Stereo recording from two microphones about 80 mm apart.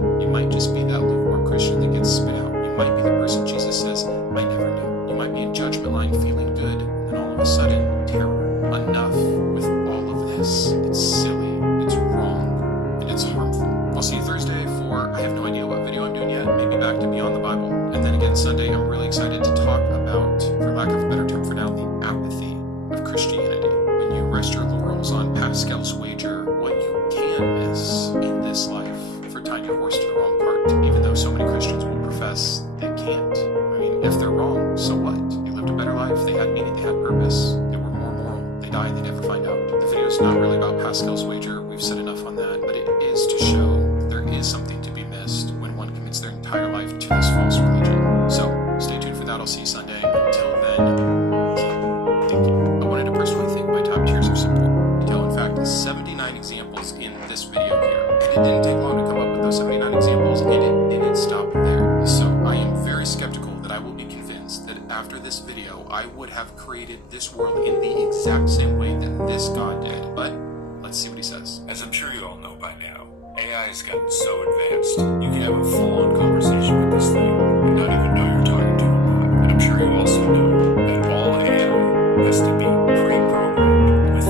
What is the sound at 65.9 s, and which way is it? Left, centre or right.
Speech, left.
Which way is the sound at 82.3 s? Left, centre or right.
Left.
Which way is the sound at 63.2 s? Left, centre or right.
Left.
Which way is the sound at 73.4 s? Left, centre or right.
Left.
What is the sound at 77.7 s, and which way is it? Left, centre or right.
Music, left.